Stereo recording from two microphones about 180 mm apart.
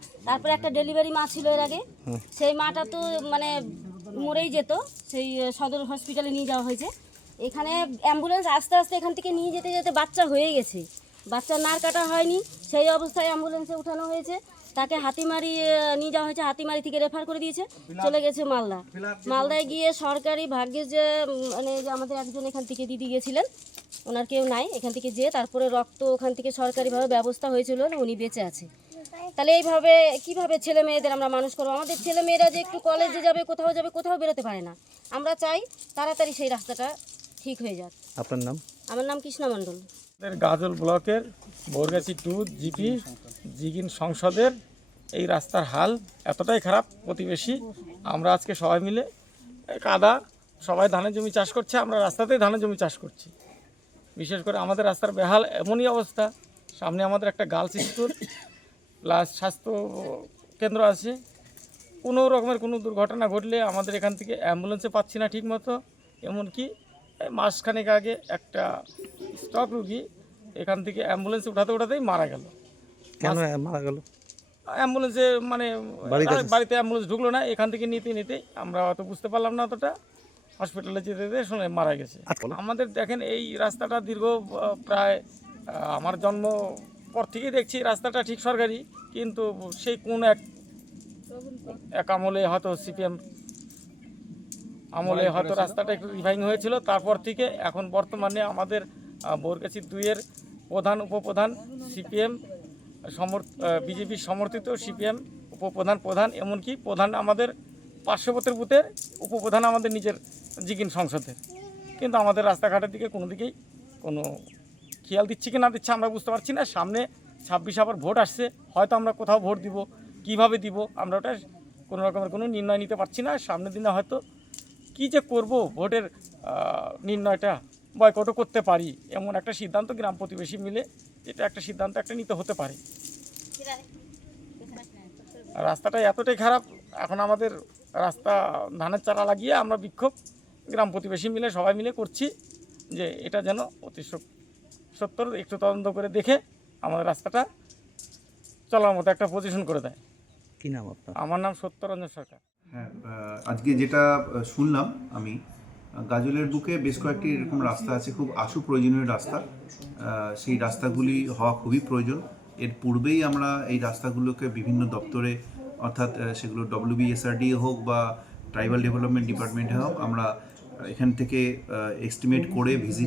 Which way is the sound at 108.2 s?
5° right (ahead or behind).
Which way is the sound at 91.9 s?
5° right (ahead or behind).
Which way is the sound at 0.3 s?
15° left (ahead or behind).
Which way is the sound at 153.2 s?
Centre (ahead or behind).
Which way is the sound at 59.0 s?
5° right (ahead or behind).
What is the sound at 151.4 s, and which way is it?
Speech, 5° right (ahead or behind).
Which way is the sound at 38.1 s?
15° right (ahead or behind).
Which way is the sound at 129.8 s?
5° right (ahead or behind).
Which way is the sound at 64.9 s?
5° right (ahead or behind).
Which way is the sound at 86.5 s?
Centre (ahead or behind).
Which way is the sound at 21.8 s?
Centre (ahead or behind).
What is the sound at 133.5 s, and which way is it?
Speech, 45° left (ahead or behind).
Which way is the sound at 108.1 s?
10° right (ahead or behind).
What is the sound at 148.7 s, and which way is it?
Speech, 5° right (ahead or behind).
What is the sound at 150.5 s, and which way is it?
Speech, 15° right (ahead or behind).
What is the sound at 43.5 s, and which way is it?
Speech, centre (ahead or behind).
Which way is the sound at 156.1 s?
Centre (ahead or behind).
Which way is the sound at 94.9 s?
10° right (ahead or behind).